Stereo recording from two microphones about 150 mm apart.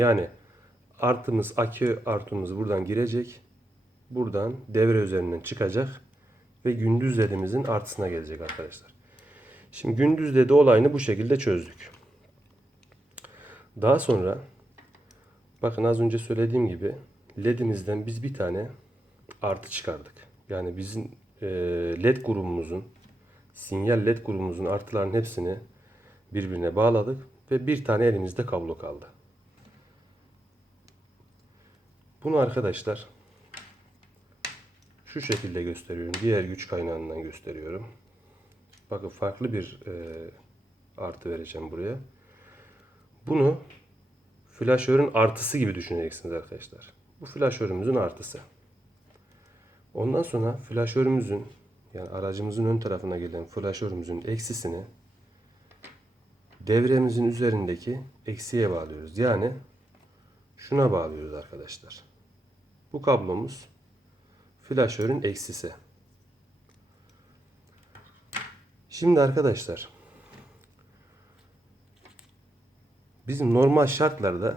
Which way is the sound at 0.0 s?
15° right (ahead or behind).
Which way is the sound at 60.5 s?
20° right (ahead or behind).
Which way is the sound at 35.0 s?
15° right (ahead or behind).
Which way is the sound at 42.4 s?
15° right (ahead or behind).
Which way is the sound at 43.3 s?
10° right (ahead or behind).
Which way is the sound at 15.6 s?
10° right (ahead or behind).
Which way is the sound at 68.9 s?
25° right (ahead or behind).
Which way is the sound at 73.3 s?
15° right (ahead or behind).